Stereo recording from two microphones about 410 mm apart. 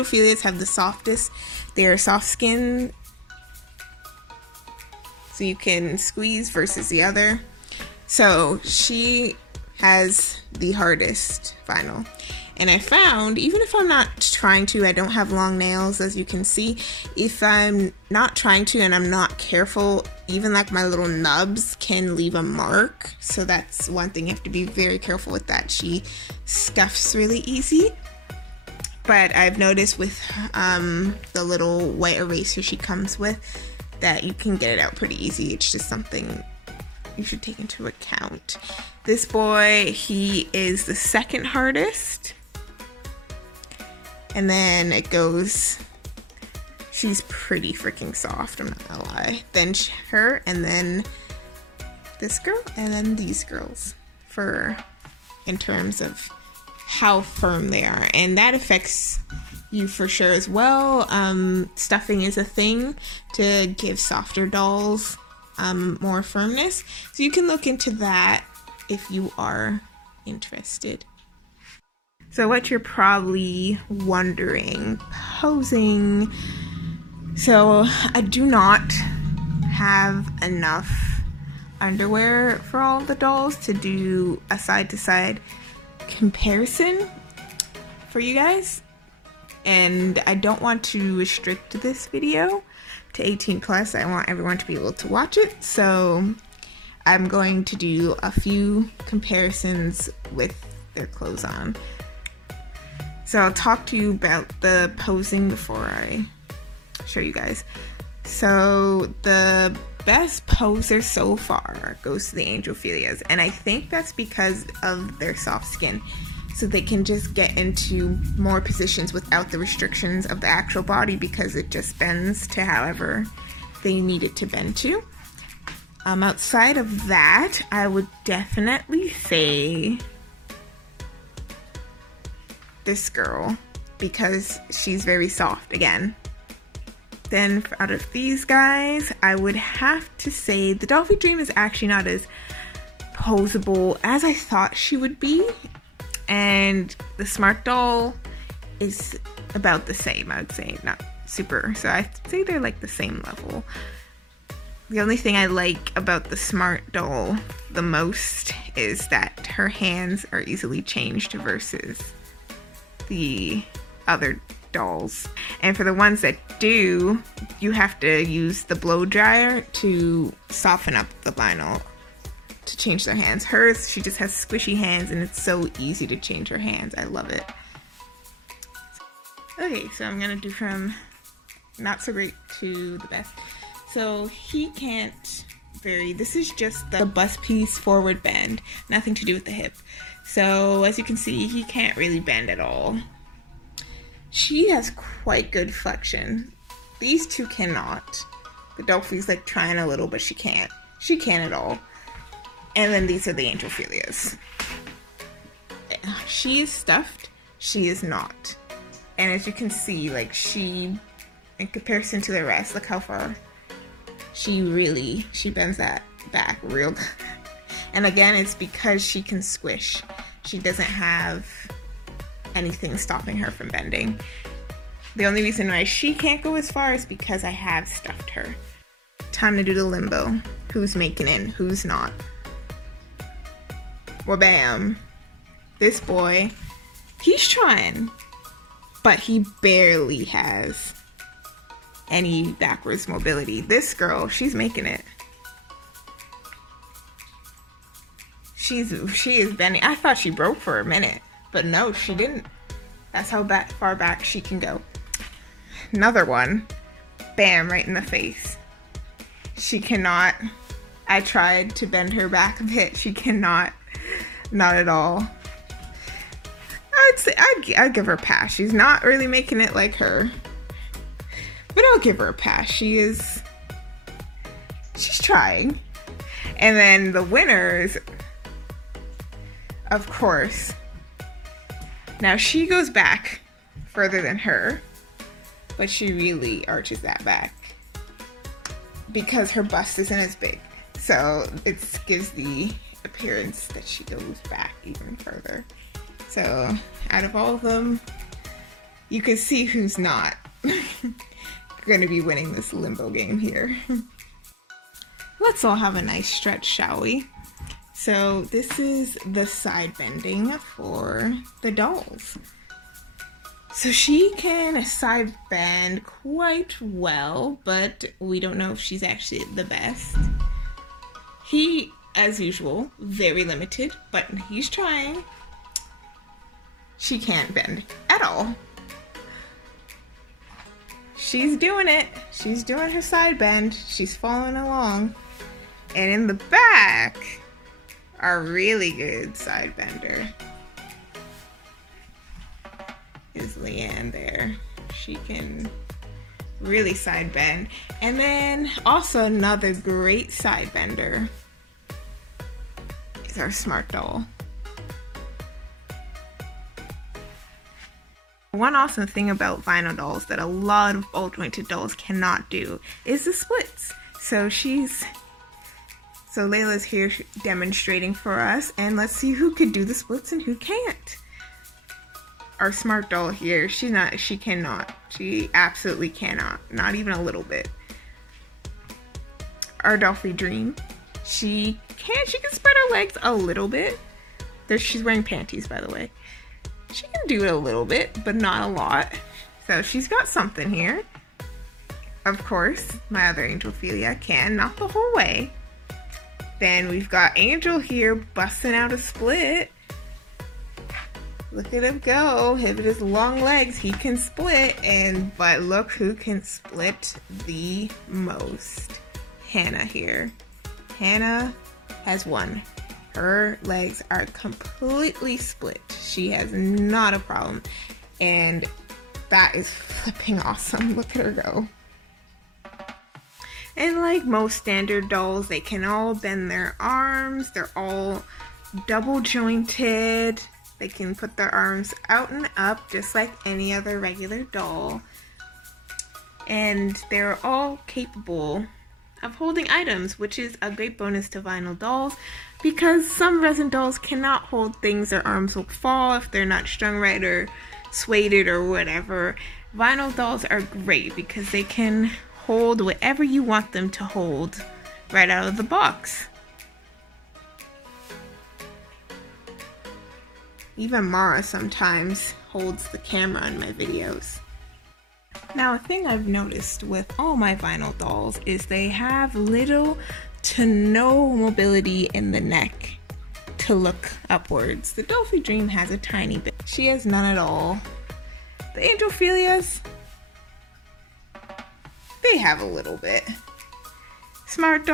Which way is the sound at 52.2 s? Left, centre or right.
Centre.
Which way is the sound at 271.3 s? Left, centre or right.
Centre.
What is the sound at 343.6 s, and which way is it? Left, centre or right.
A woman's voice, centre.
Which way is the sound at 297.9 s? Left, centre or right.
Centre.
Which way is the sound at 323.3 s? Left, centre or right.
Centre.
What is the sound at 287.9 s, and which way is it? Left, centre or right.
Music, centre.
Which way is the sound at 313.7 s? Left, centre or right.
Centre.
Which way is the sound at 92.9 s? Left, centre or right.
Centre.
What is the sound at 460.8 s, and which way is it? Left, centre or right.
Speech, centre.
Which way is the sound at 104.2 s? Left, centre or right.
Left.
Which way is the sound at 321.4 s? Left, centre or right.
Centre.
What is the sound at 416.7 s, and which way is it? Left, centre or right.
Speech, centre.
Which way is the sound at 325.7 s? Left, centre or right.
Centre.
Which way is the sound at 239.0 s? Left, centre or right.
Centre.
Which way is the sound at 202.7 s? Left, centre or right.
Centre.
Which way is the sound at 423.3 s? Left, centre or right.
Centre.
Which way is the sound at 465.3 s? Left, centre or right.
Centre.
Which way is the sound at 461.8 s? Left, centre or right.
Centre.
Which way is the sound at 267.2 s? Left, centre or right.
Centre.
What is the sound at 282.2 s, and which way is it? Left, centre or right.
Speech, centre.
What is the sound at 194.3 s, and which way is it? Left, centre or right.
Speech, centre.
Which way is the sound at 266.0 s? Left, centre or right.
Centre.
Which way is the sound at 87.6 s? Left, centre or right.
Centre.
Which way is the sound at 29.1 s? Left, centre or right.
Left.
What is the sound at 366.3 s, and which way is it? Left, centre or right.
Speech, centre.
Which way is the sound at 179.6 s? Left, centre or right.
Centre.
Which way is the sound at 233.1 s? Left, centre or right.
Centre.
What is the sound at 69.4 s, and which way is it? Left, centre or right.
A woman's voice, centre.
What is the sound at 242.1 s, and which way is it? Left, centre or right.
Speech, centre.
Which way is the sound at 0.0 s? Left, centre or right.
Centre.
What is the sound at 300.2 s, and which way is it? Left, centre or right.
Speech, centre.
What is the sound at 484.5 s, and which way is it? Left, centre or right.
Speech, centre.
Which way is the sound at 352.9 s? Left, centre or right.
Centre.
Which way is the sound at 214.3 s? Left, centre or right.
Centre.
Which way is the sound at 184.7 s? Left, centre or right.
Centre.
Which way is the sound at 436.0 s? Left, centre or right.
Centre.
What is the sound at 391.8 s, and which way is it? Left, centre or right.
Music, centre.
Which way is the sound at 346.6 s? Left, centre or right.
Centre.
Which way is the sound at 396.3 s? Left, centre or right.
Centre.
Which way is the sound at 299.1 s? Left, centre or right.
Centre.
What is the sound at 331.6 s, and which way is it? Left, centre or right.
A woman's voice, centre.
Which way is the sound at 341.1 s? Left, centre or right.
Centre.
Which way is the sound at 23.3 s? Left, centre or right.
Centre.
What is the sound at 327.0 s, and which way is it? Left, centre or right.
A woman's voice, centre.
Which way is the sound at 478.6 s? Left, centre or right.
Centre.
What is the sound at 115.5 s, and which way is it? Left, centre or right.
Speech, centre.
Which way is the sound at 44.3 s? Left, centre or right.
Centre.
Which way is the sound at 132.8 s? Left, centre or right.
Centre.